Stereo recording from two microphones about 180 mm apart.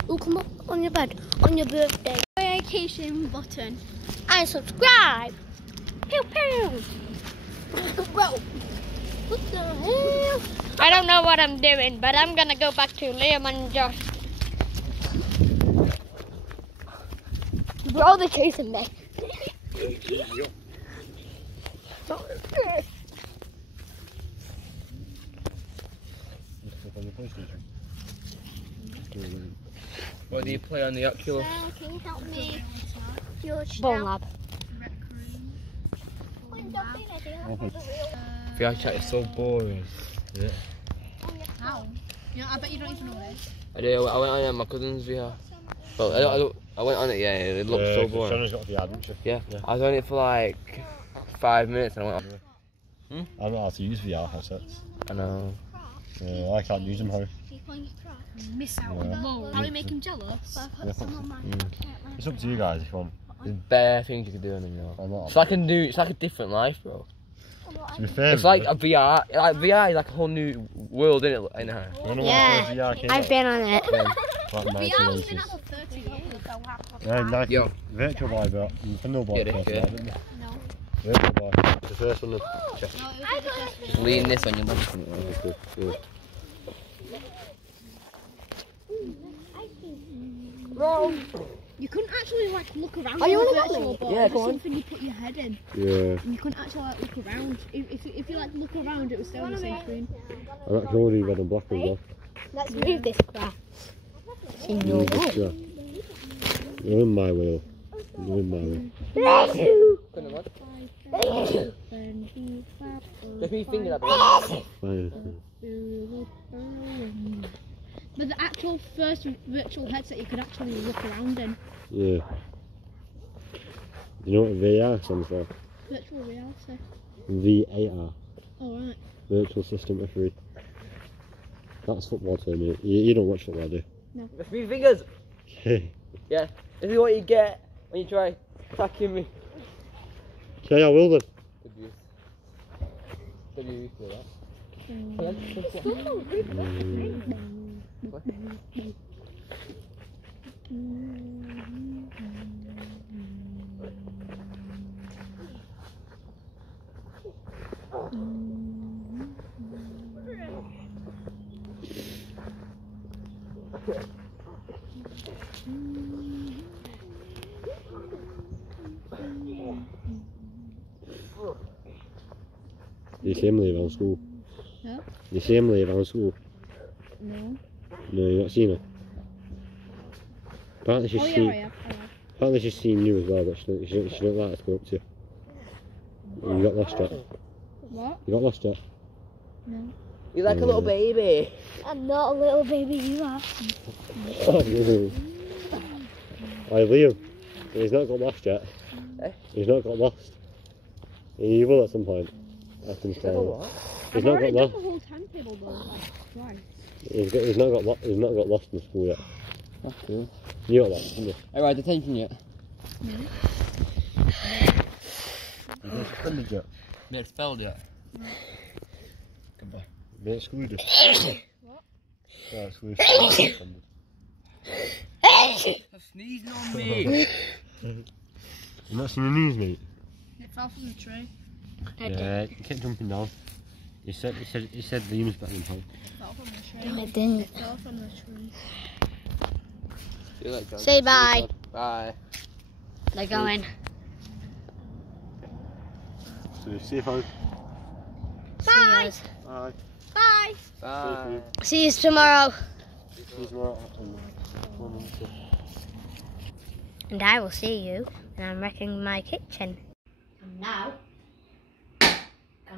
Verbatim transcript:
will come up on your bed on your birthday. Notification button. And subscribe. Pew pew. What the hell? I don't know what I'm doing, but I'm gonna go back to Liam and Josh. Bro, they're chasing me. What do you play on the Oculus? Sarah, can you help me? Bone Lab. V chat is so boring. Is it? How? Yeah, I bet you don't even know this. I do. I went on it at my cousin's V R. Well, I, don't, I, don't, I went on it. Yeah, it looked uh, so boring. Shauna's got V R, didn't she? Yeah. yeah. I was on it for like five minutes and I went on it. Hmm? I don't know how to use V R headsets. I know. Yeah, I can't use them. How? Miss out on yeah. loads. How do we make him jealous? Yeah. Mm. It's up to you guys if you want. There's bare things you can do on them, you know. It's like a new, it's like a different life, bro. To be fair, it's like a V R. Like V R is like a whole new world, isn't it? In it? Yeah, V R I've been on it. V R has been out for thirty years. Yeah, like Yo. Virtual Boy, but for no boy. Yeah, yeah. No. Virtual Boy, the first one. Check. Just lean this on your leg. Good, good. Bro. You couldn't actually like look around. Are you on a virtual board? Yeah, come on. Something you put your head in. Yeah. And you couldn't actually like look around. If if, if you like look around, it was still on the same screen. I like already red and black as well. Let's yeah. move this crap. In your way. You're in my way. You're in my way. Bless you. Bless you. Let me finger that. But the actual first virtual headset you could actually look around in. Yeah. Do you know what V R stands for? Virtual reality. V A R. Oh right. Virtual System Referee. That's football term, you, you don't watch football, do you? No. The three fingers! Okay. Yeah. This is what you get when you try attacking me. Okay, I will then. W. W for that. You see him leave out of school? Yeah? You see him leave out of school? No. No, you've not seen her? Apparently she's oh, yeah, seen, I have, I have. Apparently she's seen you as well, but she don't, she don't, she don't like to go up to you. Oh. You got lost yet? What? You got lost yet? No. You're like uh, a little baby. I'm not a little baby, you are. Oh, no. Alright, Liam. He's not got lost yet. Eh? He's not got lost. He will at some point. I can tell. He's not got lost. The whole timetable though, like twice. He's, got, he's not got he's not got lost in school yet. That's cool. You got lost, didn't you? Alright, detention yet? No. You been suspended yet? Been expelled yet? No. Goodbye. Been excluded. What? Yeah, excluded. Suspended. Stop sneezing on me. You're not seeing your knees, mate? It fell from the tree. Yeah, he kept jumping down. He said he said he said Liam's better than Paul. It fell from the tree. It didn't. It fell from the tree. See you later, say bye. Bye. They're going. So see you home. Bye. Bye. Bye. Bye. See you tomorrow. See you tomorrow. And I will see you when I'm wrecking my kitchen. And now.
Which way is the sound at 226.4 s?
15° left (ahead or behind).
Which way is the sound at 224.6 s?
25° left (ahead or behind).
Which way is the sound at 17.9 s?
5° right (ahead or behind).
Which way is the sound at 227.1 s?
25° left (ahead or behind).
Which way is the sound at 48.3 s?
40° right (ahead or behind).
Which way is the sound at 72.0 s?
40° right (ahead or behind).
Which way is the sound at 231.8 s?
Centre (ahead or behind).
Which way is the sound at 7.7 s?
25° left (ahead or behind).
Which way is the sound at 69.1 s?
25° left (ahead or behind).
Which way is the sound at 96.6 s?
45° right (ahead or behind).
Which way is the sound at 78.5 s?
35° right (ahead or behind).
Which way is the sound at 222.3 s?
25° left (ahead or behind).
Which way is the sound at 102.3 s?
15° left (ahead or behind).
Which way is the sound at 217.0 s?
35° left (ahead or behind).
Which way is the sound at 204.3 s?
50° right (ahead or behind).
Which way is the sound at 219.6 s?
65° left (ahead or behind).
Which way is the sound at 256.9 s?
10° left (ahead or behind).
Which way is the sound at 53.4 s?
45° right (ahead or behind).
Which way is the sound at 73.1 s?
Centre (ahead or behind).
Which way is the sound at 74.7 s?
50° right (ahead or behind).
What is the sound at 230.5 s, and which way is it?
Speech, 60° right (ahead or behind).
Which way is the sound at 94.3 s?
40° right (ahead or behind).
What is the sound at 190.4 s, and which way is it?
Speech, 25° left (ahead or behind).